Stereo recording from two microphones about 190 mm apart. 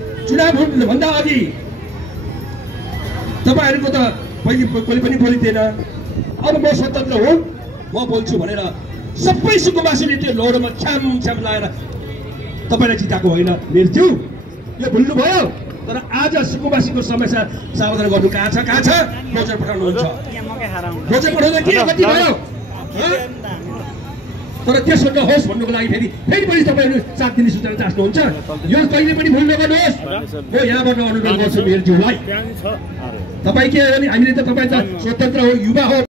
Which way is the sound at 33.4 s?
65° right (ahead or behind).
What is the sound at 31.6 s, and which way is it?
A man's voice, 60° right (ahead or behind).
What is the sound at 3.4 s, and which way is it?
A man's voice, 35° right (ahead or behind).